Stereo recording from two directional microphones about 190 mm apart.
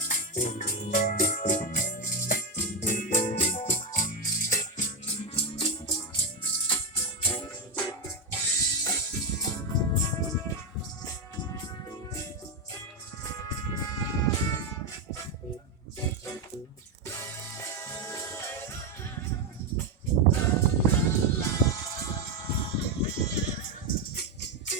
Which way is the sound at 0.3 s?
45° left (ahead or behind).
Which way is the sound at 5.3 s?
30° left (ahead or behind).